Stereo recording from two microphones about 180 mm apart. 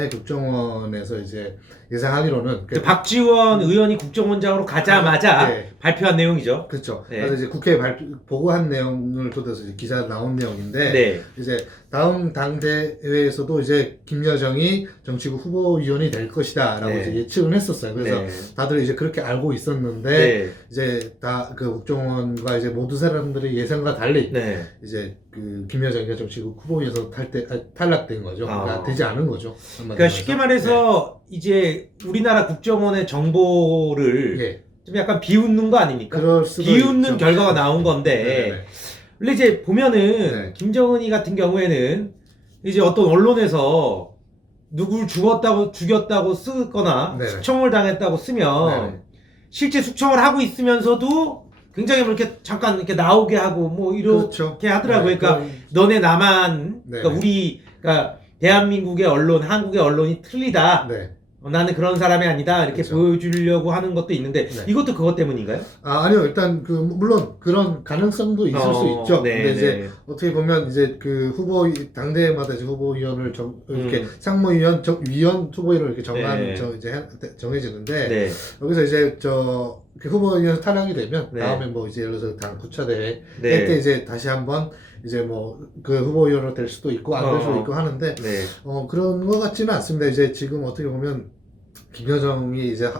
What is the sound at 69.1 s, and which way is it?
Speech, 10° left (ahead or behind).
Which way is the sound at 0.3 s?
15° left (ahead or behind).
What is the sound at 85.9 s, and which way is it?
Speech, 10° left (ahead or behind).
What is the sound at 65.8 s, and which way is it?
Speech, 15° left (ahead or behind).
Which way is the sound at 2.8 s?
5° right (ahead or behind).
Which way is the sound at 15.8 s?
10° left (ahead or behind).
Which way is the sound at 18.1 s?
15° left (ahead or behind).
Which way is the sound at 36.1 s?
15° left (ahead or behind).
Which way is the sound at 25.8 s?
10° left (ahead or behind).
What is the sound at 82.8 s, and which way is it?
Speech, 10° left (ahead or behind).